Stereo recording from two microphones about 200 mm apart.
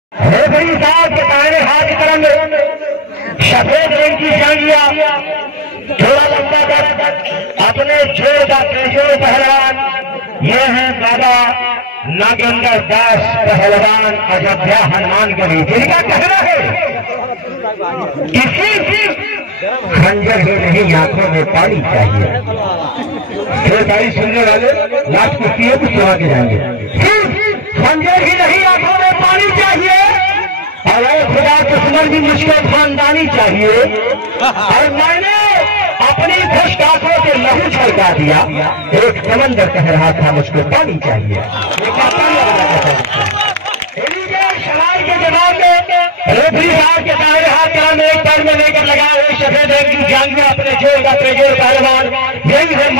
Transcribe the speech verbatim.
बड़ी साहब के दाहिने हाथ की तरफ सफेद रंग की सांगिया थोड़ा लंबा कर अपने जोर का केशोर पहलवान ये है बाबा नागेंद्र दास पहलवान अयोध्या हनुमान गढ़ी, जिनका कहना है किसी खंजर ही नहीं आंखों में पानी चाहिए। फिर भाई सुनने वाले लास्ट कुश्ती है, कुछ सुना के जाएंगे। खंजर ही नहीं आंखों में पानी चाहिए और खुदा दुश्मन भी मुझको खानदानी चाहिए। और मैंने अपनी खुशकाशों से लहू छलका दिया, एक समंदर कह रहा था मुझको पानी चाहिए। सवाल के जवाब में रेफरी साहब के दाहिने हाथ कला में एक पैर में लेकर लगा हुए सफेद रंग की जांघिया अपने जोर का त्रिजोर पहलवान यही है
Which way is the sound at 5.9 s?
55° right (ahead or behind).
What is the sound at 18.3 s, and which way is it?
A man's voice, 50° right (ahead or behind).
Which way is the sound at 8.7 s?
55° right (ahead or behind).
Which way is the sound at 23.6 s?
50° right (ahead or behind).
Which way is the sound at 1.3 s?
55° right (ahead or behind).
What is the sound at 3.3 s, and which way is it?
A man's voice, 50° right (ahead or behind).